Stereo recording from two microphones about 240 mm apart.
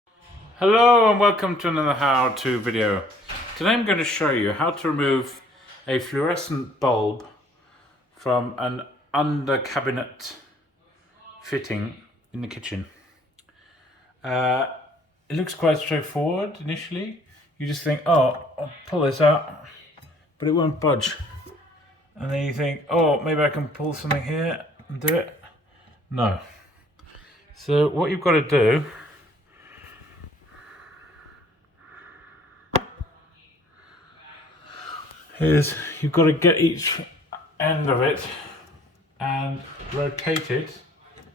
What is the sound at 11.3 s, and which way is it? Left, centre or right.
Speech, centre.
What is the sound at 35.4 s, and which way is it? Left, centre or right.
Speech, centre.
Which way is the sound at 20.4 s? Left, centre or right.
Centre.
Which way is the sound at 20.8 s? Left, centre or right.
Centre.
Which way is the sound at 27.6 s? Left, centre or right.
Centre.